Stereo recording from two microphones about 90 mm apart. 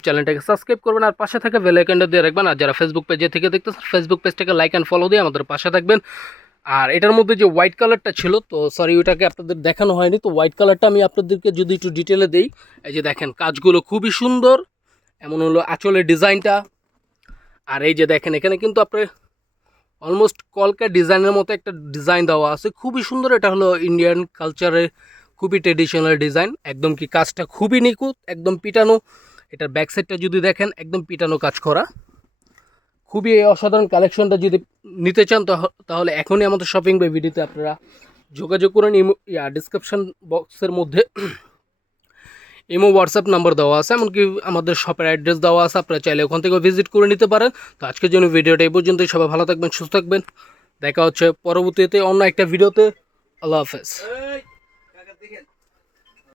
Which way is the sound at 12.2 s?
35° left (ahead or behind).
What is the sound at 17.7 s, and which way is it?
Speech, 5° left (ahead or behind).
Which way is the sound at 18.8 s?
5° left (ahead or behind).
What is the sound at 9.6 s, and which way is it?
Speech, 65° left (ahead or behind).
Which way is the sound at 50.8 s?
10° right (ahead or behind).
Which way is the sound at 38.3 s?
5° right (ahead or behind).